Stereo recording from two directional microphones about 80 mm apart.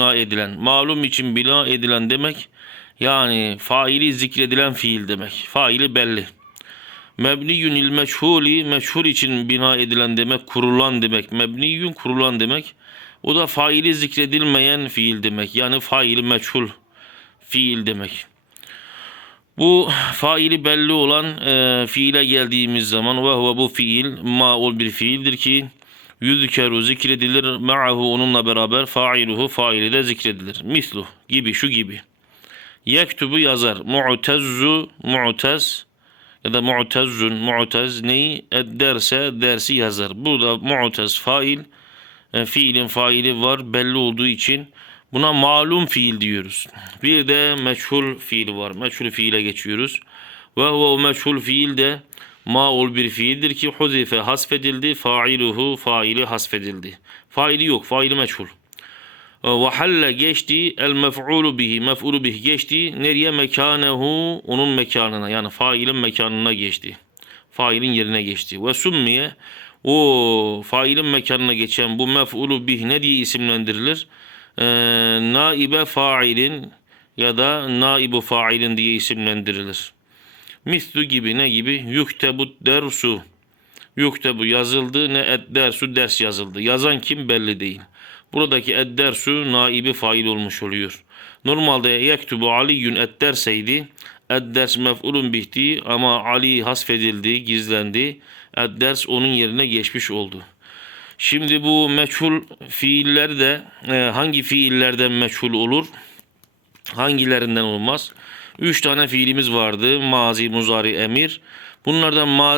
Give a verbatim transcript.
edilen, malum için bina edilen demek, yani faili zikredilen fiil demek. Faili belli. Mebniyun il meçhuli, meçhul için bina edilen demek, kurulan demek. Mebniyun kurulan demek. O da faili zikredilmeyen fiil demek. Yani faili meçhul fiil demek. Bu faili belli olan e, fiile geldiğimiz zaman ve huve bu fiil maul bir fiildir ki yüzkeru zikredilir, ma'ahu onunla beraber failuhu faili de zikredilir. Mislu gibi, şu gibi. Yektubu yazar. Mu'tezzu mu'tez ya da mu'tezzun mu'tez neyi? Ederse dersi yazar. Burada mu'tez fail, e, fiilin faili var belli olduğu için buna malum fiil diyoruz. Bir de meçhul fiil var. Meçhul fiile geçiyoruz. Ve o meçhul fiil de maul bir fiildir ki huzife hasfedildi, failuhu faili hasfedildi. Faili yok, faili meçhul. Ve halle geçti, el mef'ulu bihi, mef'ulu bihi geçti. Nereye? Mekanehu, onun mekanına, yani failin mekanına geçti. Failin yerine geçti. Ve summiye, o failin mekanına geçen bu mef'ulu bihi ne diye isimlendirilir? Ee, naibe failin ya da naibu failin diye isimlendirilir. Mislu gibi, ne gibi? Yuktebu dersu. Yuktebu yazıldı, ne ed dersu ders yazıldı. Yazan kim belli değil. Buradaki ed dersu naibi fail olmuş oluyor. Normalde yektubu aliyyun ed derseydi ed ders mef'ulun bihti ama Ali hasfedildi, gizlendi. Ed ders onun yerine geçmiş oldu. Şimdi bu meçhul fiiller de e, hangi fiillerden meçhul olur? Hangilerinden olmaz? Üç tane fiilimiz vardı. Mazi, muzari, emir. Bunlardan mazi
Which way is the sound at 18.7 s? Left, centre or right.
Left.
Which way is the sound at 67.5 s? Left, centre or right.
Left.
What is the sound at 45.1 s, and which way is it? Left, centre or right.
Speech, left.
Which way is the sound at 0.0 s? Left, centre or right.
Left.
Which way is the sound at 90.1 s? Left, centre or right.
Left.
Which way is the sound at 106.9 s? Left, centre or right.
Left.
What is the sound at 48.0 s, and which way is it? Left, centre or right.
Speech, centre.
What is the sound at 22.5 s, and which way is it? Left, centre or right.
Speech, left.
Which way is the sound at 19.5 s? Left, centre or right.
Left.